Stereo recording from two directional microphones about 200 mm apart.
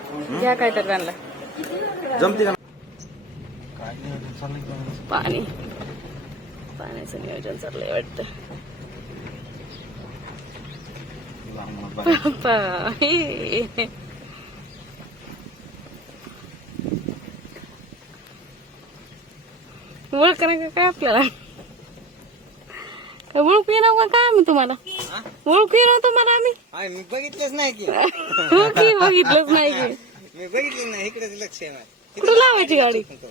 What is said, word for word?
घ्या काय तर त्यांना जमते का पाणी पाण्याचं नियोजन चाललंय वाटतं. ओळख करा काय आपल्याला ओळखू येणार का काय आम्ही तुम्हाला ओळखू येणार तुम्हाला आम्ही मी बघितलंच नाही की बघितलंच नाही की मी बघितलं नाही. इकडे लक्ष आहे कुठं लावायची गाडी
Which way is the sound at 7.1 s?
25° right (ahead or behind).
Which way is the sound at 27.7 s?
55° right (ahead or behind).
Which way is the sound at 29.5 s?
45° right (ahead or behind).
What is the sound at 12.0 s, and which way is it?
Speech, 25° right (ahead or behind).